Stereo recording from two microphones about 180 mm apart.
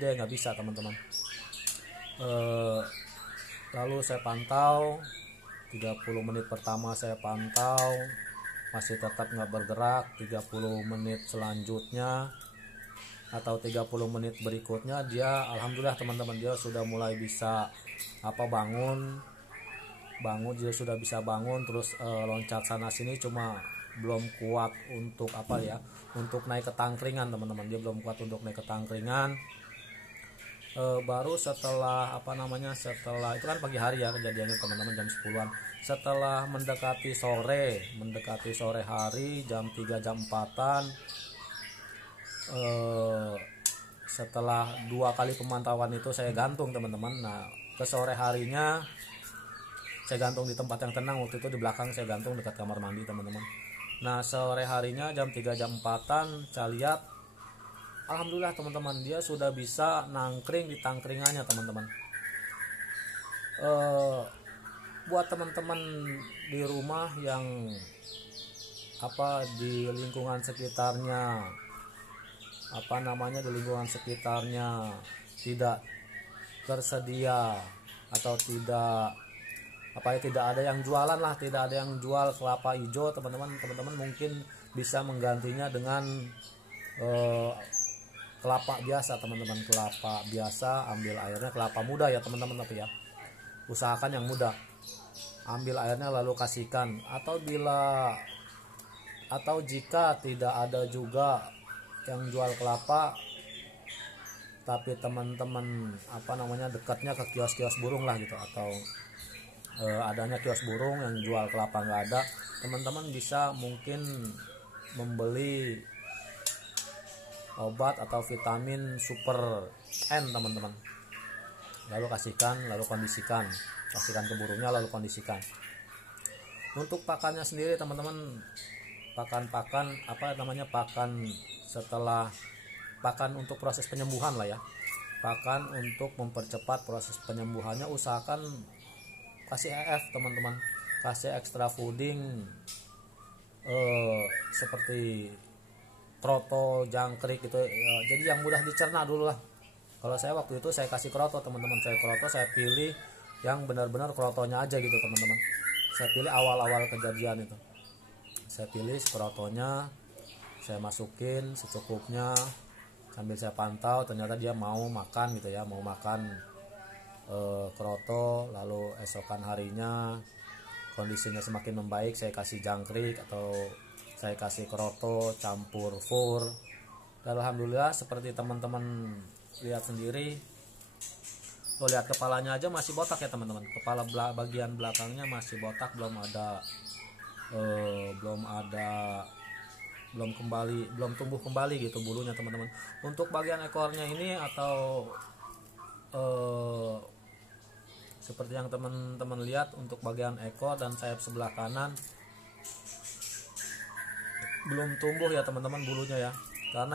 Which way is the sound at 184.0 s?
5° right (ahead or behind).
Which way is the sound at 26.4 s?
15° right (ahead or behind).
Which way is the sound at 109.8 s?
10° right (ahead or behind).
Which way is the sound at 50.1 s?
10° right (ahead or behind).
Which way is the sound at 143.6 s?
15° right (ahead or behind).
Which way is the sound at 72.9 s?
15° right (ahead or behind).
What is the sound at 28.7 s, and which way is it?
Speech, 10° right (ahead or behind).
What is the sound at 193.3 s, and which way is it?
Speech, 10° right (ahead or behind).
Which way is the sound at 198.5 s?
5° right (ahead or behind).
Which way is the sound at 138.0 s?
15° right (ahead or behind).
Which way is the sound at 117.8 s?
15° right (ahead or behind).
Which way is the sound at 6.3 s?
10° right (ahead or behind).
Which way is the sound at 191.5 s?
5° right (ahead or behind).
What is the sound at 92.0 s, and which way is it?
Speech, 15° right (ahead or behind).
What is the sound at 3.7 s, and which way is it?
Speech, 10° right (ahead or behind).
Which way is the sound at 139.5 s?
15° right (ahead or behind).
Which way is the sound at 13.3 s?
10° right (ahead or behind).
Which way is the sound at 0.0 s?
15° right (ahead or behind).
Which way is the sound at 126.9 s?
15° right (ahead or behind).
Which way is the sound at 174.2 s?
15° right (ahead or behind).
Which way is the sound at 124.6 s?
15° right (ahead or behind).